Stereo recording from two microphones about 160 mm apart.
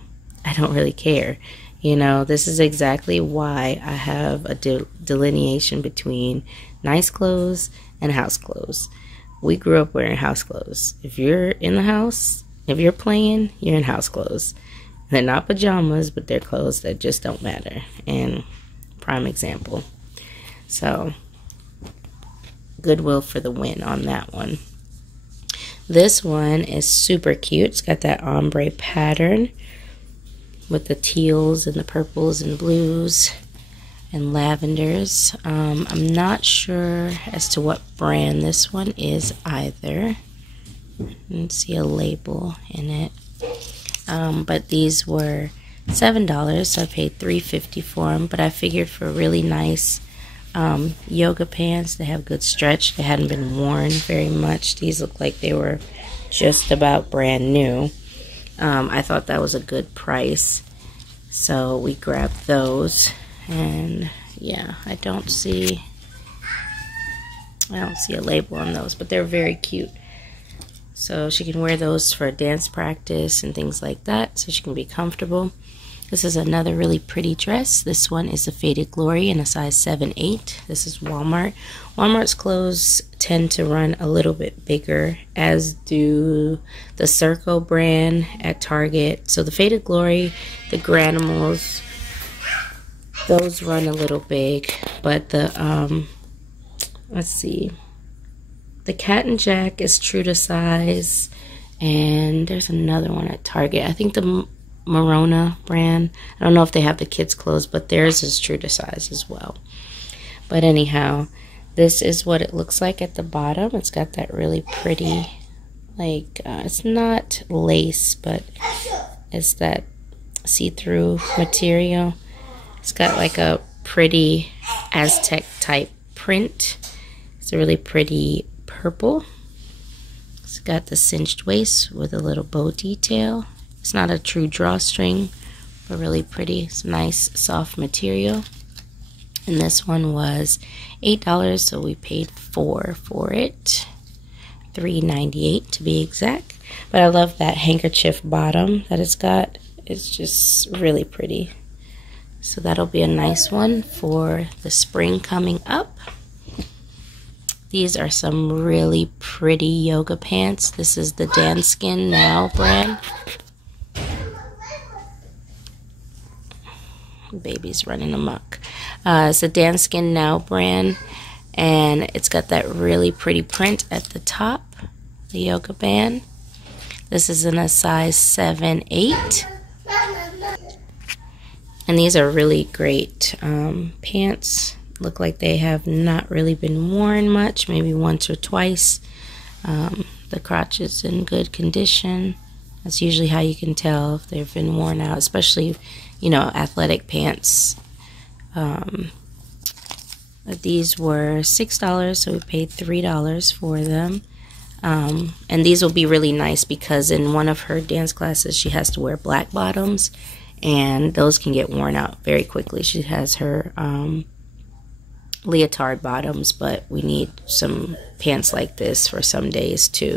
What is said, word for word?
I don't really care. You know, this is exactly why I have a de delineation between nice clothes and house clothes. We grew up wearing house clothes. If you're in the house, if you're playing, you're in house clothes. They're not pajamas, but they're clothes that just don't matter. And prime example. So, Goodwill for the win on that one. This one is super cute. It's got that ombre pattern with the teals and the purples and blues and lavenders. Um, I'm not sure as to what brand this one is either. You can see a label in it. Um, but these were seven dollars, so I paid three fifty for them. But I figured for really nice um, yoga pants, they have good stretch. They hadn't been worn very much. These look like they were just about brand new. Um, I thought that was a good price, so we grabbed those. And yeah, I don't see I don't see a label on those, but they're very cute. So she can wear those for dance practice and things like that, so she can be comfortable. This is another really pretty dress. This one is a Faded Glory in a size seven eight. This is Walmart. Walmart's clothes tend to run a little bit bigger, as do the Circo brand at Target. So the Faded Glory, the Granimals, those run a little big. But the, um, let's see, the Cat and Jack is true to size. And there's another one at Target. I think the Morona brand. I don't know if they have the kids' clothes, but theirs is true to size as well. But anyhow, this is what it looks like at the bottom. It's got that really pretty, like, uh, it's not lace, but it's that see-through material. It's got like a pretty Aztec type print. It's a really pretty purple. It's got the cinched waist with a little bow detail. It's not a true drawstring, but really pretty. It's nice, soft material. And this one was eight dollars, so we paid four for it. three ninety-eight to be exact. But I love that handkerchief bottom that it's got. It's just really pretty. So that'll be a nice one for the spring coming up. These are some really pretty yoga pants. This is the Danskin Now brand. Baby's running amok. Uh, it's a Danskin Now brand, and it's got that really pretty print at the top, the yoga band. This is in a size seven eight. And these are really great um, pants. Look like they have not really been worn much, maybe once or twice. Um, the crotch is in good condition. That's usually how you can tell if they've been worn out, especially, you know, athletic pants. Um, these were six dollars, so we paid three dollars for them. Um, and these will be really nice because in one of her dance classes, she has to wear black bottoms, and those can get worn out very quickly. She has her um, leotard bottoms, but we need some pants like this for some days too.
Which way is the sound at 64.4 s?
25° left (ahead or behind).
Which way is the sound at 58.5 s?
15° left (ahead or behind).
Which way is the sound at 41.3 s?
Centre (ahead or behind).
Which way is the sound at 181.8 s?
Centre (ahead or behind).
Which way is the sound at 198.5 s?
Centre (ahead or behind).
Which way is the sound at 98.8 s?
10° left (ahead or behind).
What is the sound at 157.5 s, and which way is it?
Speech, 5° left (ahead or behind).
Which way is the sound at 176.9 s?
Centre (ahead or behind).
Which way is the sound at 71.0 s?
5° left (ahead or behind).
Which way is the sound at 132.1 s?
Centre (ahead or behind).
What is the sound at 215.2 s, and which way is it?
Speech, 5° left (ahead or behind).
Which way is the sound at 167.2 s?
5° right (ahead or behind).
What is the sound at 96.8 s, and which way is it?
Speech, 10° left (ahead or behind).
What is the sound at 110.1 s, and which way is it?
Speech, 5° left (ahead or behind).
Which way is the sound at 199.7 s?
5° left (ahead or behind).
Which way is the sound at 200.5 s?
5° left (ahead or behind).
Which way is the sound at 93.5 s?
5° right (ahead or behind).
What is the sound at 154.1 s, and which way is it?
Speech, 5° left (ahead or behind).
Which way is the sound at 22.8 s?
15° left (ahead or behind).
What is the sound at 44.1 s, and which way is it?
Speech, 5° left (ahead or behind).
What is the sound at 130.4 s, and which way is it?
Speech, 5° left (ahead or behind).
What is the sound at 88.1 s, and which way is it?
Speech, centre (ahead or behind).